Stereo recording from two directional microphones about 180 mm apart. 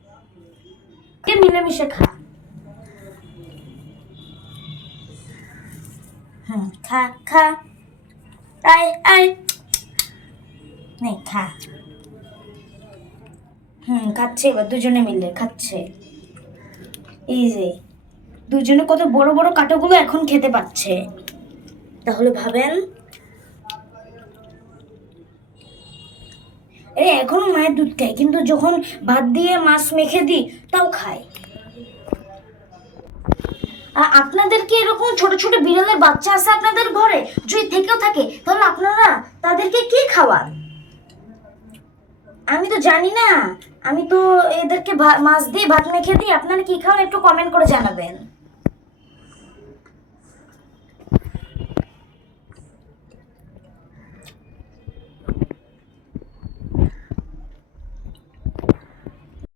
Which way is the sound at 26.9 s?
50° right (ahead or behind).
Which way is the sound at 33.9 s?
30° right (ahead or behind).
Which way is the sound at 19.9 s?
40° right (ahead or behind).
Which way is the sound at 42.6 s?
20° right (ahead or behind).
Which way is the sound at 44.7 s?
30° right (ahead or behind).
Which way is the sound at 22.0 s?
55° right (ahead or behind).